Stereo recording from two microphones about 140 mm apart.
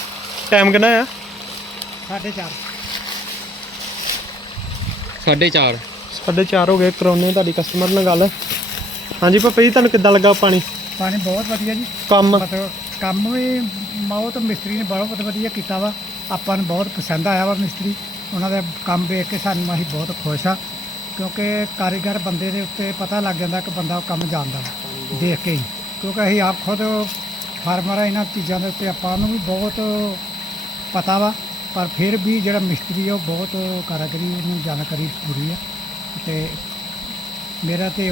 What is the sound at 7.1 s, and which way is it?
Speech, 25° right (ahead or behind).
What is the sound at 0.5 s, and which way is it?
Speech, 10° right (ahead or behind).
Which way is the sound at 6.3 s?
20° right (ahead or behind).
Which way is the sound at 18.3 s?
25° right (ahead or behind).